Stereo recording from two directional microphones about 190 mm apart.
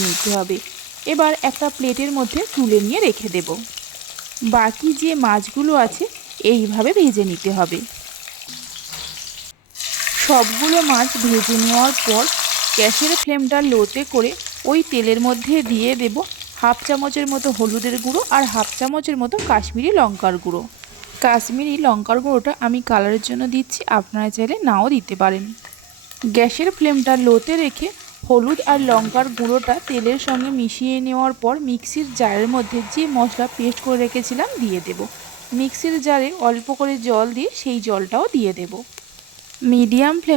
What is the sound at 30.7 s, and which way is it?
Speech, 40° right (ahead or behind).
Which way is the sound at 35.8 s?
40° right (ahead or behind).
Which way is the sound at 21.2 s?
50° right (ahead or behind).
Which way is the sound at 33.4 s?
40° right (ahead or behind).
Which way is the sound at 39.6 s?
50° right (ahead or behind).